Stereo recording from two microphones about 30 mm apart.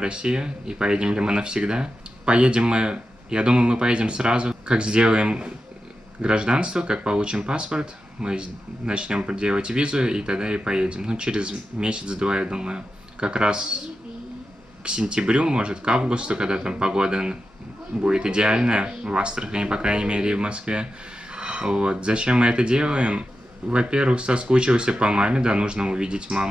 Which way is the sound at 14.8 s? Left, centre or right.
Right.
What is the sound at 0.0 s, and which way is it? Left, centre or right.
Speech, right.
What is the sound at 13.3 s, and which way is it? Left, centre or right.
Speech, right.